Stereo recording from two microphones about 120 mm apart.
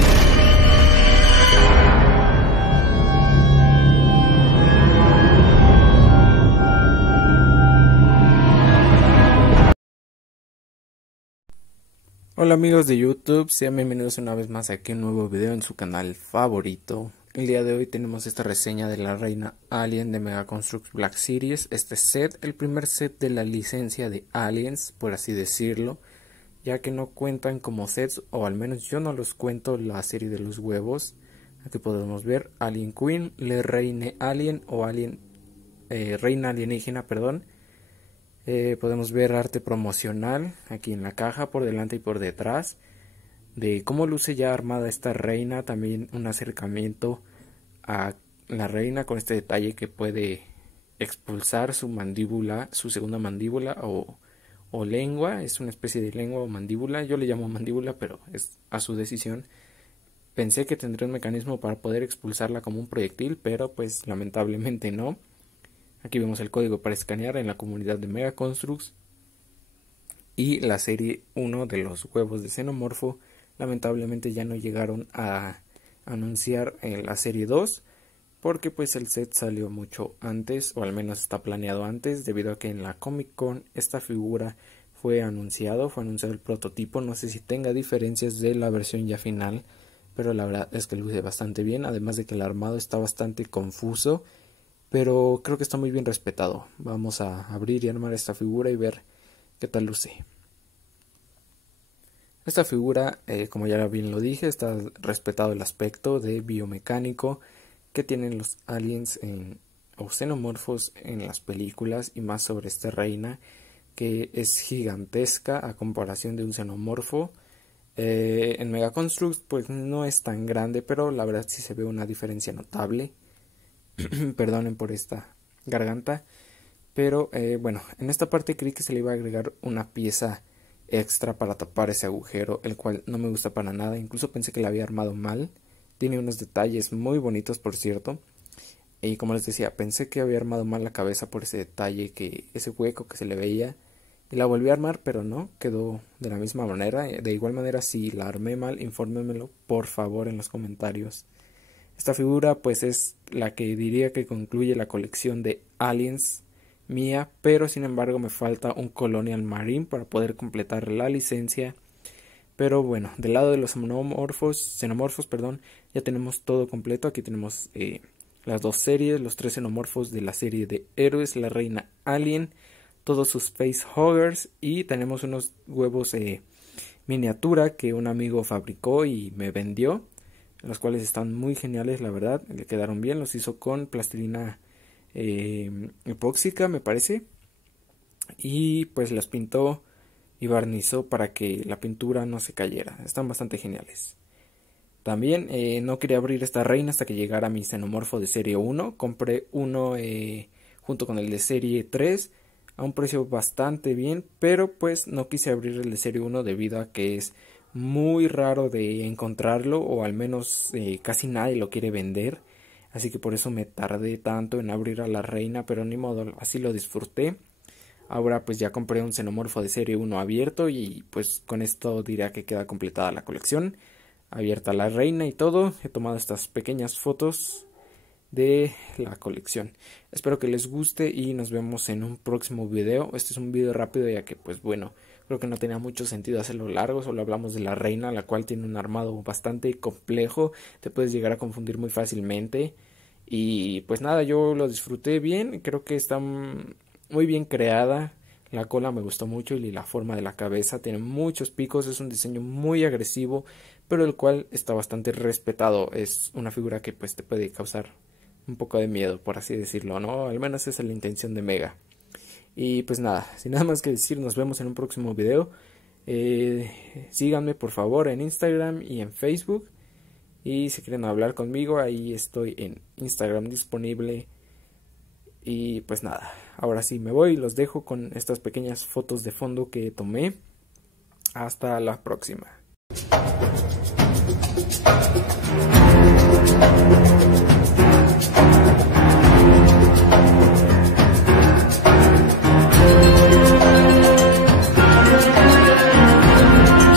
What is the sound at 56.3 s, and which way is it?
Speech, 10° left (ahead or behind).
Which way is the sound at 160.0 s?
10° left (ahead or behind).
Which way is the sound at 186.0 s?
20° left (ahead or behind).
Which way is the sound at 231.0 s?
15° left (ahead or behind).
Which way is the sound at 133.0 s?
Centre (ahead or behind).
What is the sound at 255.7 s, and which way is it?
Speech, 5° left (ahead or behind).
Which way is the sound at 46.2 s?
20° left (ahead or behind).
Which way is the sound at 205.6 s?
20° left (ahead or behind).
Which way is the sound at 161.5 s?
15° left (ahead or behind).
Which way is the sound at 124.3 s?
25° left (ahead or behind).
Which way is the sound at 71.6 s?
5° left (ahead or behind).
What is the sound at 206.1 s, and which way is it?
Speech, 5° left (ahead or behind).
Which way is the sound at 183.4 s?
Centre (ahead or behind).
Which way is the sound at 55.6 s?
20° left (ahead or behind).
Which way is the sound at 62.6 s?
Centre (ahead or behind).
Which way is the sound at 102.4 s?
30° left (ahead or behind).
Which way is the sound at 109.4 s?
15° left (ahead or behind).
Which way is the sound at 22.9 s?
30° left (ahead or behind).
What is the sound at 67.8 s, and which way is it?
Speech, 15° left (ahead or behind).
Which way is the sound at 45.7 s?
20° left (ahead or behind).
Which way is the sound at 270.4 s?
15° left (ahead or behind).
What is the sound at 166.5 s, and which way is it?
Speech, centre (ahead or behind).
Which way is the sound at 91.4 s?
30° left (ahead or behind).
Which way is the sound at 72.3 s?
25° left (ahead or behind).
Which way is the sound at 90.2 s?
30° left (ahead or behind).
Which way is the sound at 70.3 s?
35° left (ahead or behind).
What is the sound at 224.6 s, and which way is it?
Speech, 20° left (ahead or behind).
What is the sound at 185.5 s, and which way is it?
Speech, 5° left (ahead or behind).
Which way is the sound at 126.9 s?
20° left (ahead or behind).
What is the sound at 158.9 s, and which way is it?
Speech, 10° left (ahead or behind).